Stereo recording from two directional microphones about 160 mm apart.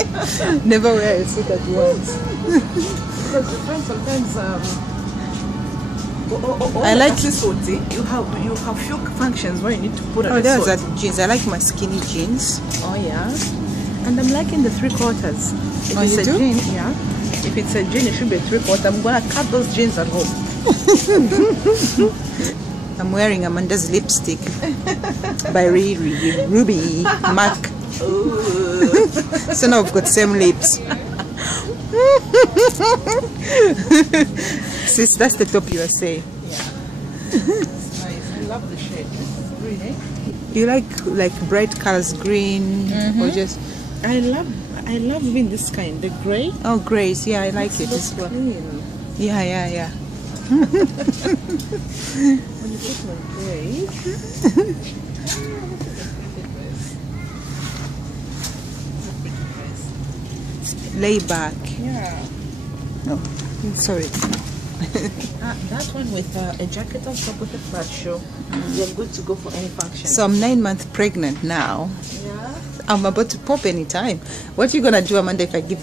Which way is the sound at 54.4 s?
Centre (ahead or behind).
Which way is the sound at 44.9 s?
45° right (ahead or behind).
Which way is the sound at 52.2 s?
Centre (ahead or behind).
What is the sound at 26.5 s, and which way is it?
Speech, 10° left (ahead or behind).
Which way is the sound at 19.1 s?
15° left (ahead or behind).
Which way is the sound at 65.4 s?
30° right (ahead or behind).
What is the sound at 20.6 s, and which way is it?
Speech, 25° right (ahead or behind).